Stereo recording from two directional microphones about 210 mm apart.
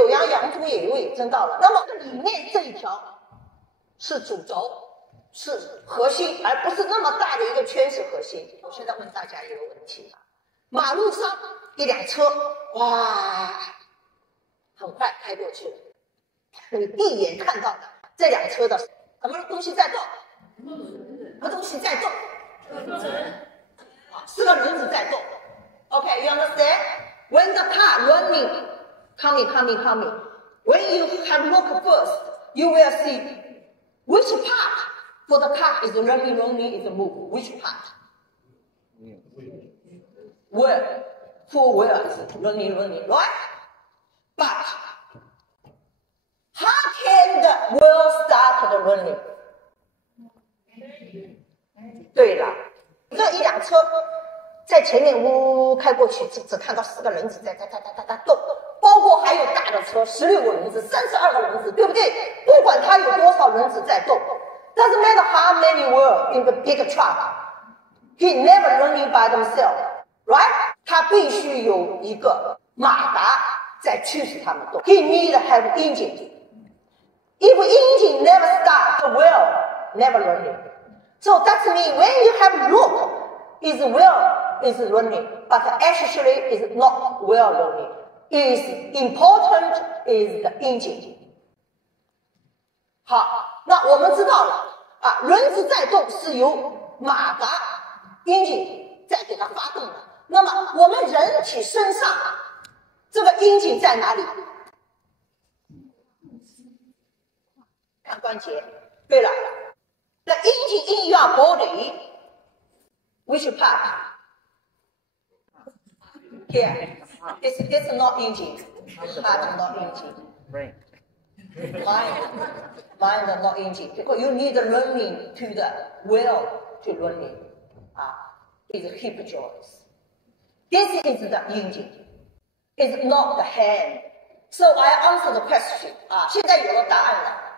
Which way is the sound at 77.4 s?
15° right (ahead or behind).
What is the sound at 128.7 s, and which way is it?
A woman's voice, 45° left (ahead or behind).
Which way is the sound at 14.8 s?
20° right (ahead or behind).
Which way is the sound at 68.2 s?
15° right (ahead or behind).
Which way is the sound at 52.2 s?
5° right (ahead or behind).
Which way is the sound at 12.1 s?
20° right (ahead or behind).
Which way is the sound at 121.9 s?
50° left (ahead or behind).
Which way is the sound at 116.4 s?
50° left (ahead or behind).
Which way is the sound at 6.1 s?
20° right (ahead or behind).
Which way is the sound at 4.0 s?
20° right (ahead or behind).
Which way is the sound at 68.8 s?
15° right (ahead or behind).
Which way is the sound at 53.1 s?
20° right (ahead or behind).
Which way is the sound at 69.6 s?
15° right (ahead or behind).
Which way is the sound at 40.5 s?
50° left (ahead or behind).